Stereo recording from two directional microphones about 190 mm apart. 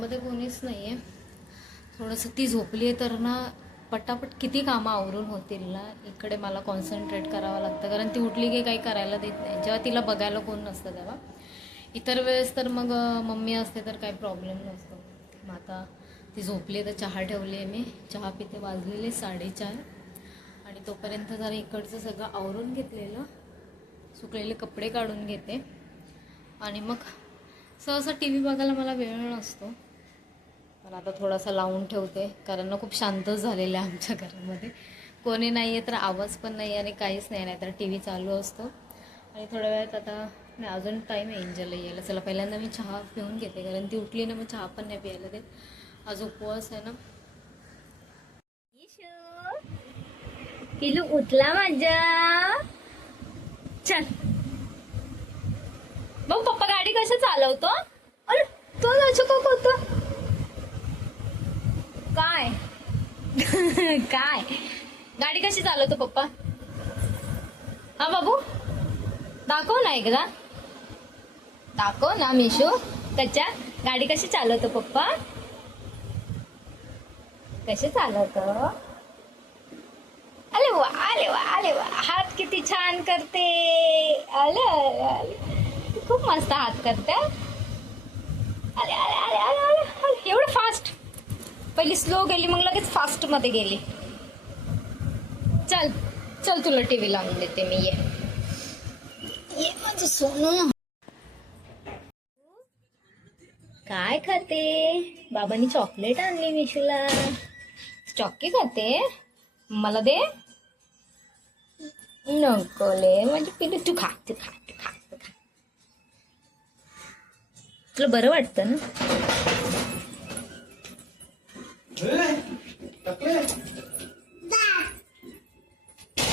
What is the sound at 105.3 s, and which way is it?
Speech, 10° left (ahead or behind).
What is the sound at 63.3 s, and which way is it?
A woman's voice, 15° left (ahead or behind).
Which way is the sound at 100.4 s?
15° left (ahead or behind).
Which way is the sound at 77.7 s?
10° left (ahead or behind).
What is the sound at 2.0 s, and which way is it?
A woman's voice, 5° left (ahead or behind).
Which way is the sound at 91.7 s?
10° left (ahead or behind).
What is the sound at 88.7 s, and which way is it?
A woman's voice, 5° left (ahead or behind).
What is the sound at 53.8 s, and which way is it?
A woman's voice, 10° left (ahead or behind).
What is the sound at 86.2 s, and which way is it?
A woman's voice, 5° left (ahead or behind).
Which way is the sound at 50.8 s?
10° left (ahead or behind).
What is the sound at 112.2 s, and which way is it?
Speech, 10° left (ahead or behind).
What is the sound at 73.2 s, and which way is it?
A woman's voice, 5° left (ahead or behind).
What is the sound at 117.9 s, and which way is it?
Speech, centre (ahead or behind).